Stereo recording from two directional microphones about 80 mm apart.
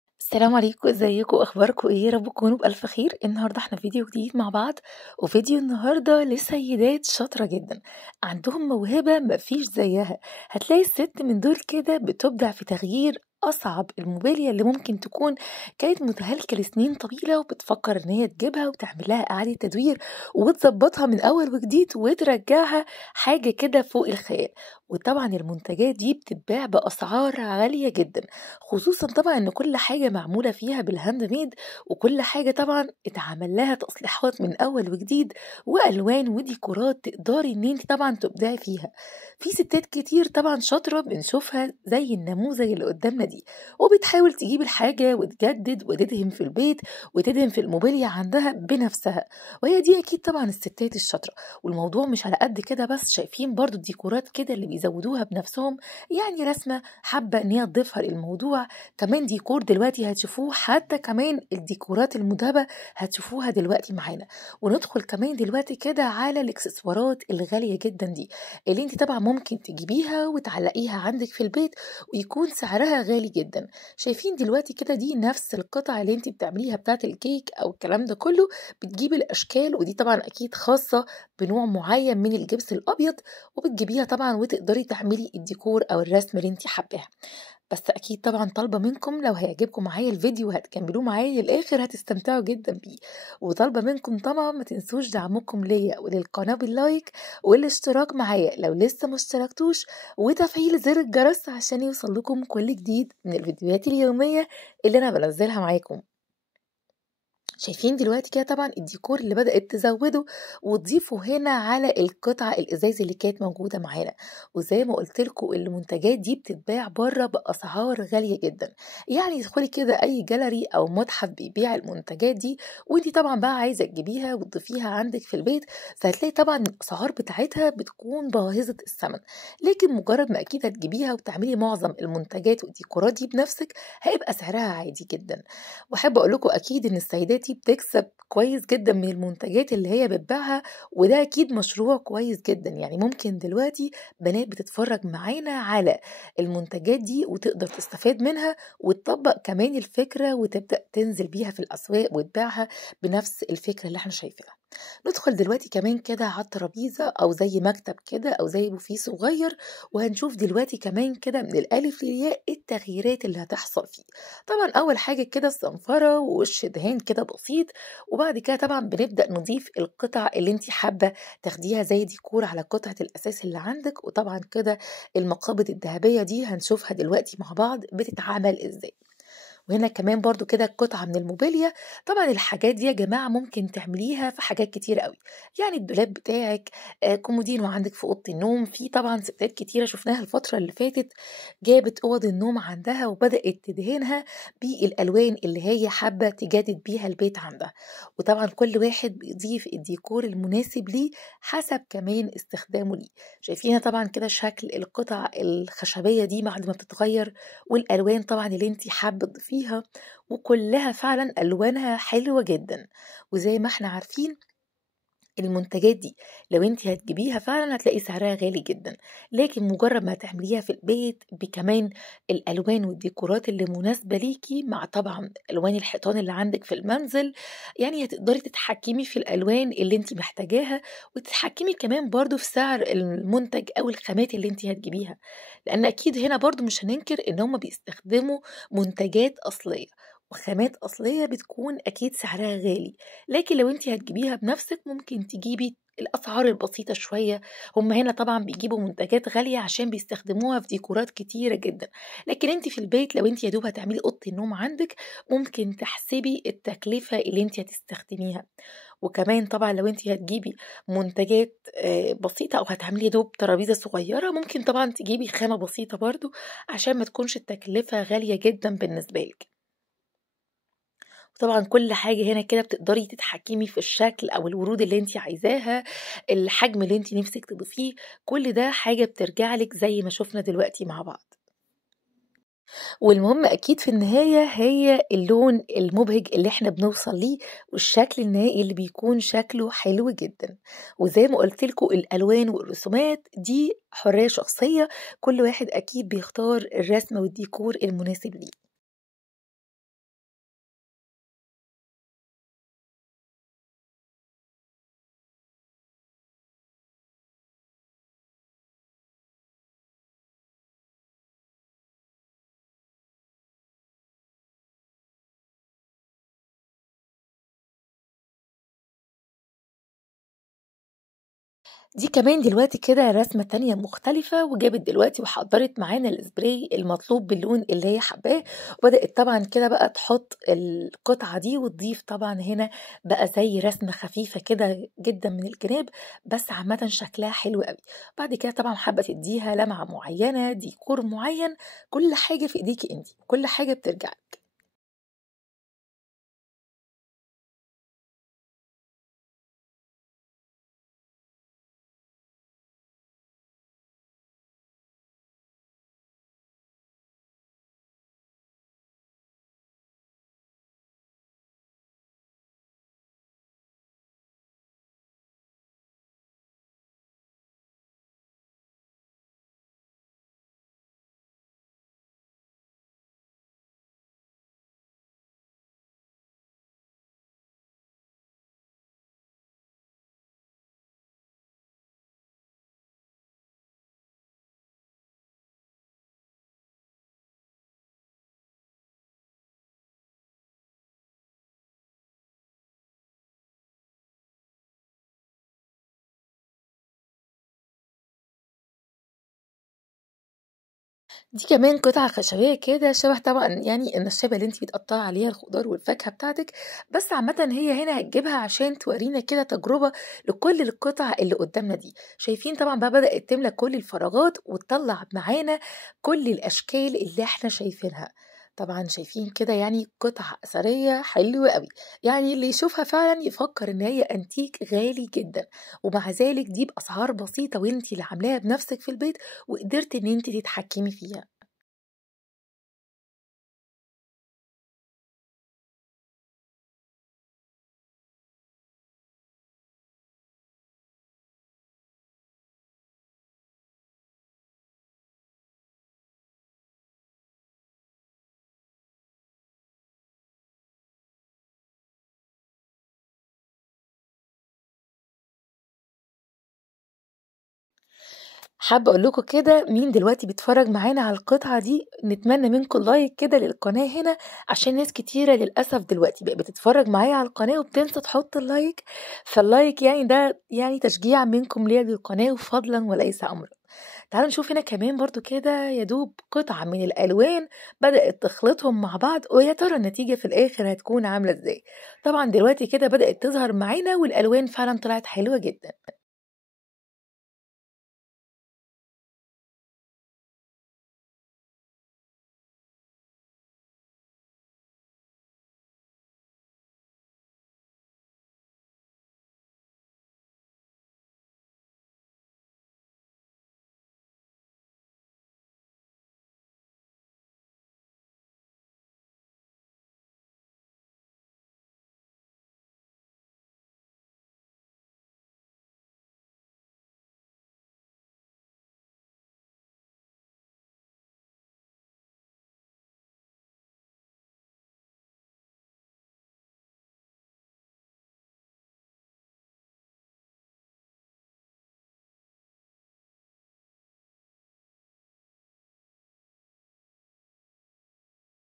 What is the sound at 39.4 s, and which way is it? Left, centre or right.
A woman's voice, left.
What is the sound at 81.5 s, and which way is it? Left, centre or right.
A woman's voice, left.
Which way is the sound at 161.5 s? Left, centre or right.
Left.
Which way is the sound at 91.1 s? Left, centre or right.
Left.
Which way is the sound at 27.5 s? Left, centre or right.
Centre.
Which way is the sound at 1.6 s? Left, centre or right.
Left.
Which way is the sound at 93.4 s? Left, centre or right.
Left.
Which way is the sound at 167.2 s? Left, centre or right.
Left.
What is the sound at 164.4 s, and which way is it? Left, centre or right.
Speech, left.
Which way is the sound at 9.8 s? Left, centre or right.
Left.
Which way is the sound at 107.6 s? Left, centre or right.
Left.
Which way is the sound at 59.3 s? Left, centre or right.
Left.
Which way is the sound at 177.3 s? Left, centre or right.
Left.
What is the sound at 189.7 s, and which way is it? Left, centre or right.
Speech, left.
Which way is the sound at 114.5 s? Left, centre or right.
Left.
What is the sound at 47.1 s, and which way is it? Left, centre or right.
A woman's voice, left.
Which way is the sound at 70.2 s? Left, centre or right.
Left.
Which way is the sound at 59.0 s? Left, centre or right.
Left.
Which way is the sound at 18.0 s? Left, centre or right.
Left.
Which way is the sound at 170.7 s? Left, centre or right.
Left.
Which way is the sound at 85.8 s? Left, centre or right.
Left.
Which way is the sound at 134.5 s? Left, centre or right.
Left.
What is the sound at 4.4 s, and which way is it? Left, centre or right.
Speech, centre.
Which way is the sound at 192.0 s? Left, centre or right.
Left.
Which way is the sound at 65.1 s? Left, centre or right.
Left.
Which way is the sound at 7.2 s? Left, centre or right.
Left.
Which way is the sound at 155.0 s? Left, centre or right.
Left.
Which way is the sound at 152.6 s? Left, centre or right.
Left.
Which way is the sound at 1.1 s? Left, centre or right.
Centre.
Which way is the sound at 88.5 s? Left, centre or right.
Left.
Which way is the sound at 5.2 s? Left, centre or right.
Left.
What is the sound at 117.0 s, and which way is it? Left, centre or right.
A woman's voice, left.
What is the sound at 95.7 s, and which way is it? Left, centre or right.
Speech, left.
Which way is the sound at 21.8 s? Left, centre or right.
Centre.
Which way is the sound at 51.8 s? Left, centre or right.
Centre.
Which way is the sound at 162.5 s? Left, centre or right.
Left.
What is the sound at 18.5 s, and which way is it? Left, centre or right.
Speech, centre.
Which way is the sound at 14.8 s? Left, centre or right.
Centre.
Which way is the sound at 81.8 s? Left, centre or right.
Left.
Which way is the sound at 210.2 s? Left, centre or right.
Centre.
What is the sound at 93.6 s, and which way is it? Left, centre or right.
Speech, left.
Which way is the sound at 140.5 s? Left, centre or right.
Left.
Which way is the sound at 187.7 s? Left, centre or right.
Left.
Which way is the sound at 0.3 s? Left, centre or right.
Left.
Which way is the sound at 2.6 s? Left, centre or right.
Left.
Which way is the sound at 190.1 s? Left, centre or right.
Left.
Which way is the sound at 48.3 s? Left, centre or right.
Left.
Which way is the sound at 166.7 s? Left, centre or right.
Left.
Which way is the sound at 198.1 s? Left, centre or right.
Left.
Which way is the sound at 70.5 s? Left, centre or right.
Left.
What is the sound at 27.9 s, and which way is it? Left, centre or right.
A woman's voice, left.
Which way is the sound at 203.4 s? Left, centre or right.
Left.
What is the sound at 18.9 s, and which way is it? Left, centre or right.
A woman's voice, left.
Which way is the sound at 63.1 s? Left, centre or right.
Left.